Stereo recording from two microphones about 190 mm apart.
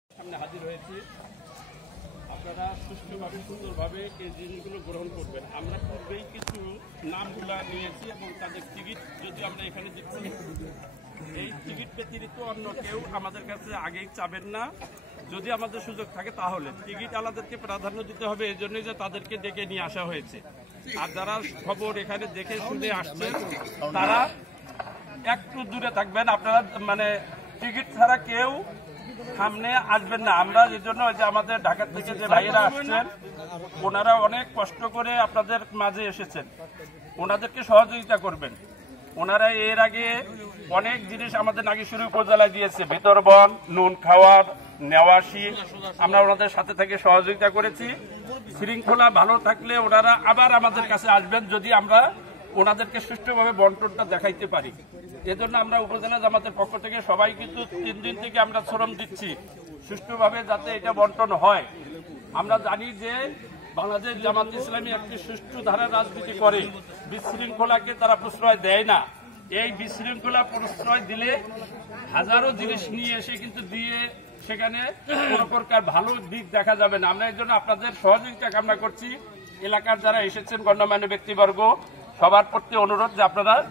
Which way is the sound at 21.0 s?
Centre (ahead or behind).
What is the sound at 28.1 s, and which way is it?
A man's voice, 15° left (ahead or behind).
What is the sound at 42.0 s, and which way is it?
Speech, 20° right (ahead or behind).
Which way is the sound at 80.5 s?
25° left (ahead or behind).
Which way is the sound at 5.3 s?
45° left (ahead or behind).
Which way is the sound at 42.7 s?
35° right (ahead or behind).